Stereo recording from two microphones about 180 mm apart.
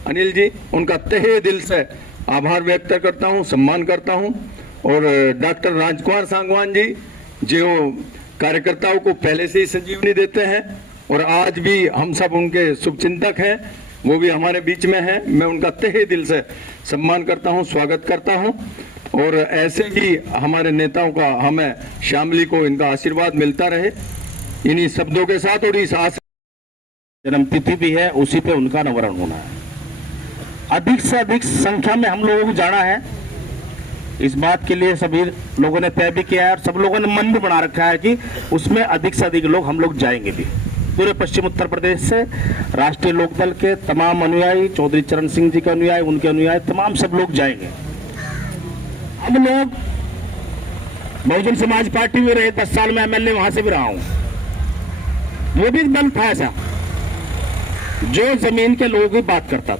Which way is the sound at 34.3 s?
40° right (ahead or behind).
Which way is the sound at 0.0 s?
55° right (ahead or behind).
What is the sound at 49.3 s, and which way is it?
A man's voice, 40° right (ahead or behind).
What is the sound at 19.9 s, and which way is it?
A man's voice, 55° right (ahead or behind).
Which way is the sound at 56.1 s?
40° right (ahead or behind).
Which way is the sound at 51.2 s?
40° right (ahead or behind).